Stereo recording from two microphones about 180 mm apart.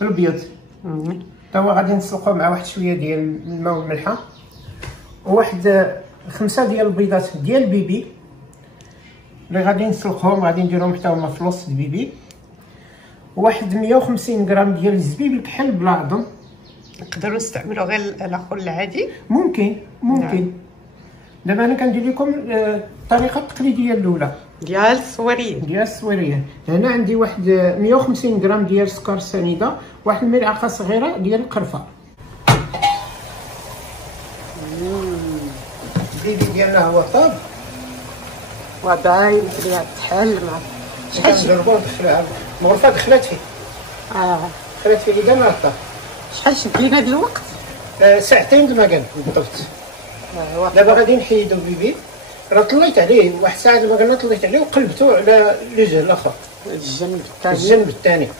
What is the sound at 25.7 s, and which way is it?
A man's voice, 20° right (ahead or behind).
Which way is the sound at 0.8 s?
Centre (ahead or behind).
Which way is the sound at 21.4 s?
10° right (ahead or behind).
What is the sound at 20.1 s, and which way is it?
Speech, 5° right (ahead or behind).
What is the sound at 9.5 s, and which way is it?
Speech, 5° right (ahead or behind).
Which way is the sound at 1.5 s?
25° right (ahead or behind).